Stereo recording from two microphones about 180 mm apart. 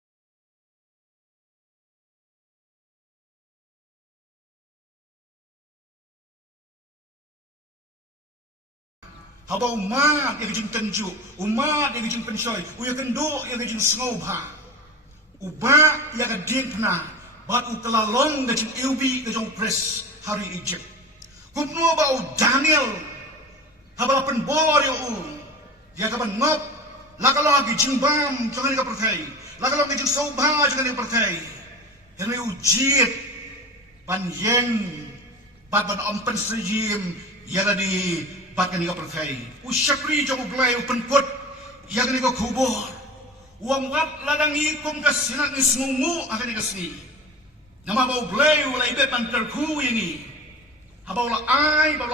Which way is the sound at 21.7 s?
15° right (ahead or behind).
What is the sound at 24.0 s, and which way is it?
A man's voice, 15° right (ahead or behind).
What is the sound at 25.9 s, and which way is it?
A man's voice, 15° right (ahead or behind).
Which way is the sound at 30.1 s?
15° right (ahead or behind).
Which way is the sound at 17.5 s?
15° right (ahead or behind).